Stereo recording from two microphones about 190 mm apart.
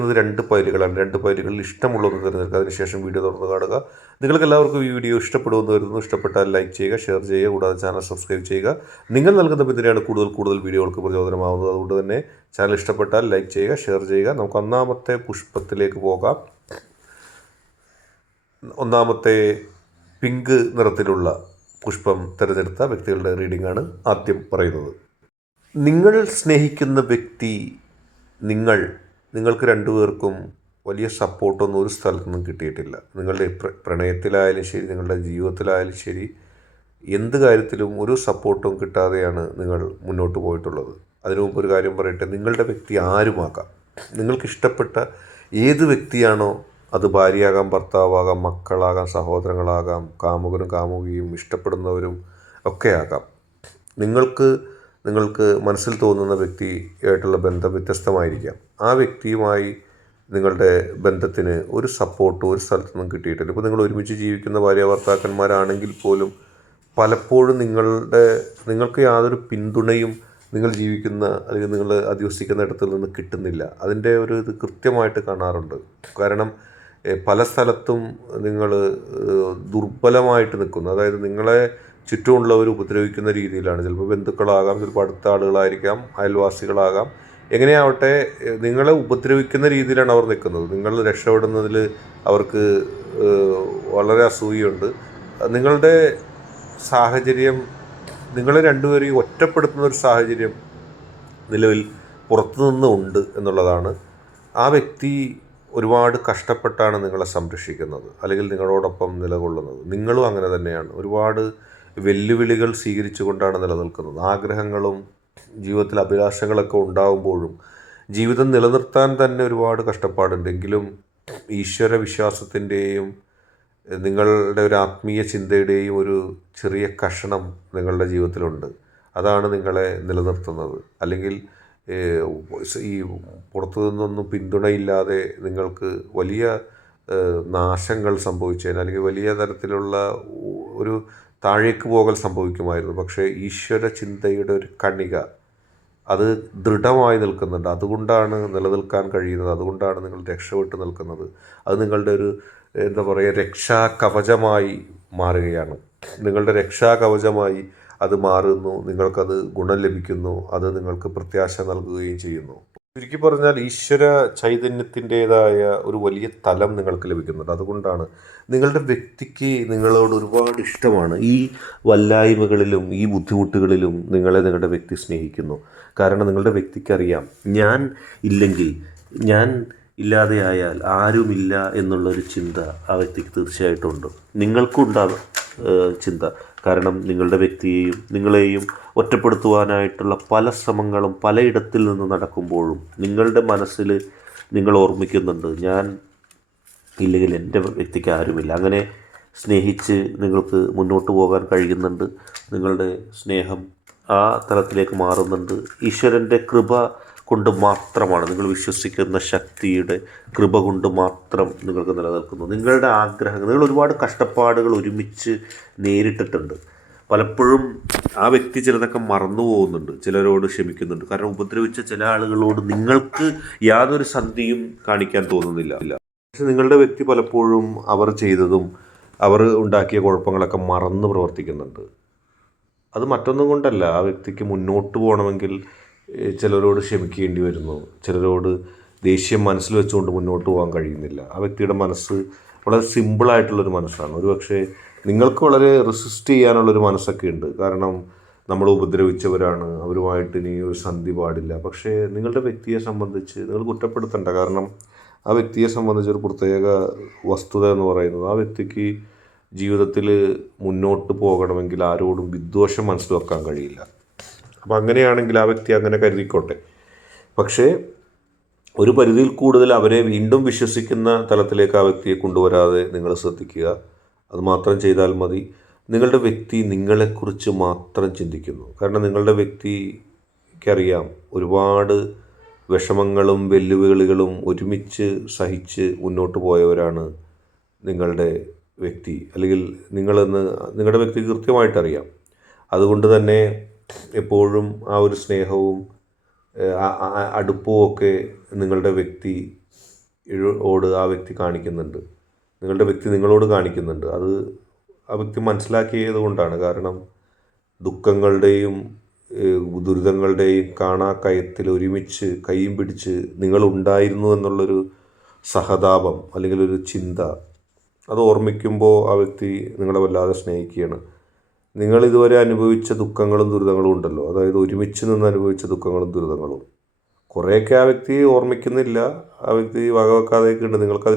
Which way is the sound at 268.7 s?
10° right (ahead or behind).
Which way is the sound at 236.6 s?
5° right (ahead or behind).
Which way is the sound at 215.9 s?
15° right (ahead or behind).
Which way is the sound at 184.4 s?
Centre (ahead or behind).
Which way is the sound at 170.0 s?
55° right (ahead or behind).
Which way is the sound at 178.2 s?
25° right (ahead or behind).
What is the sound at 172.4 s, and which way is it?
A man's voice, 40° left (ahead or behind).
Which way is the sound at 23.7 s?
15° right (ahead or behind).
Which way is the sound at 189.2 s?
10° right (ahead or behind).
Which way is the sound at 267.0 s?
10° right (ahead or behind).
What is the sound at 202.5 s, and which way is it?
Speech, 15° left (ahead or behind).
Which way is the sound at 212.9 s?
10° right (ahead or behind).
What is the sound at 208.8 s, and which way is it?
Speech, 5° right (ahead or behind).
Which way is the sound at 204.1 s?
5° right (ahead or behind).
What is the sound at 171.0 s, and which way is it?
Speech, 30° right (ahead or behind).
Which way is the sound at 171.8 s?
20° left (ahead or behind).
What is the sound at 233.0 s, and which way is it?
Speech, 5° right (ahead or behind).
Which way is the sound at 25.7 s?
10° right (ahead or behind).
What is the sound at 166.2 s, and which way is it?
Speech, 40° right (ahead or behind).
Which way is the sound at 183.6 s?
20° right (ahead or behind).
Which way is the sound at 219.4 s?
15° left (ahead or behind).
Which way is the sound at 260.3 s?
5° right (ahead or behind).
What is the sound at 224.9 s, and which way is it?
Speech, 10° right (ahead or behind).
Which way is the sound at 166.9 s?
15° right (ahead or behind).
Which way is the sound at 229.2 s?
Centre (ahead or behind).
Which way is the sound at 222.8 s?
5° right (ahead or behind).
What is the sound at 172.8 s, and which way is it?
Speech, 10° left (ahead or behind).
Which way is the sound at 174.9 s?
10° right (ahead or behind).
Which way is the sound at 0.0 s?
15° right (ahead or behind).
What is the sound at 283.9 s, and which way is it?
Speech, 10° right (ahead or behind).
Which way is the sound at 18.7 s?
15° right (ahead or behind).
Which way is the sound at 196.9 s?
15° right (ahead or behind).